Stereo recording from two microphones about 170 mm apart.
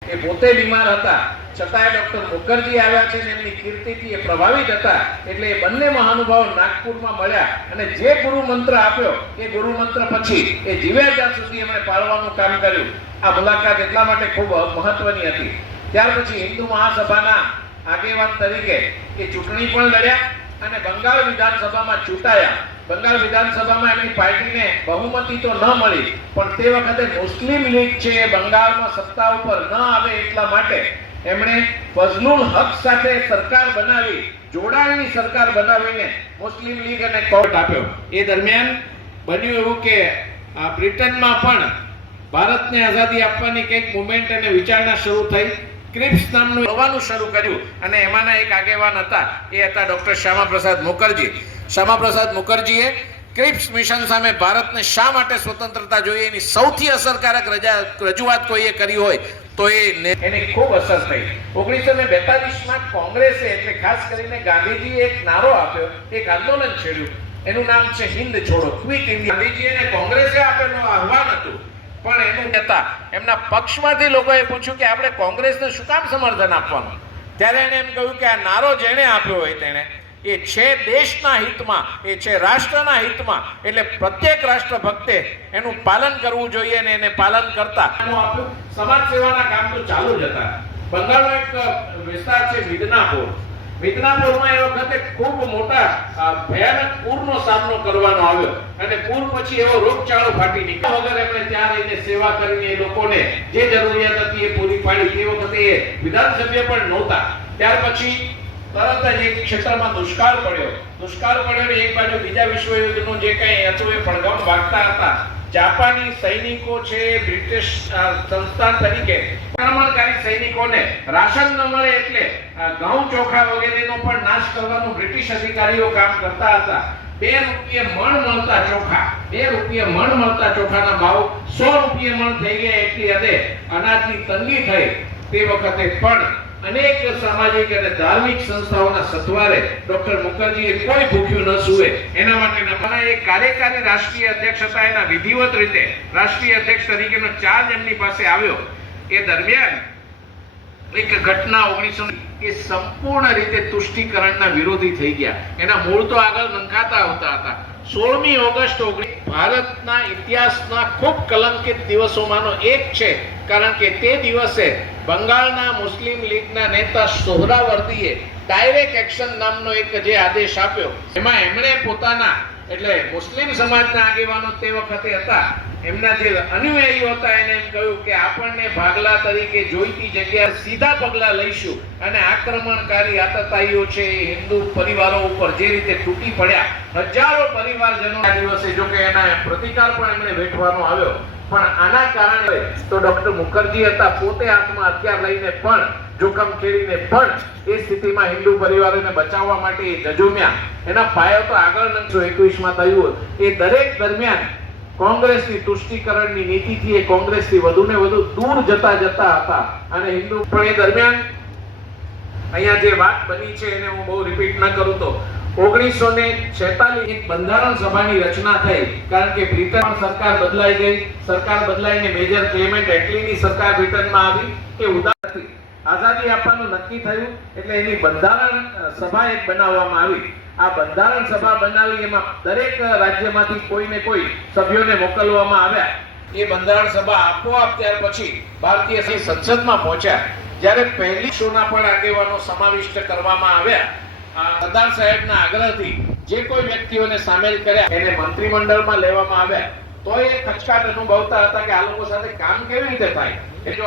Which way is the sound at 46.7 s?
20° right (ahead or behind).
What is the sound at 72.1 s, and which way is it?
A man's voice, 60° right (ahead or behind).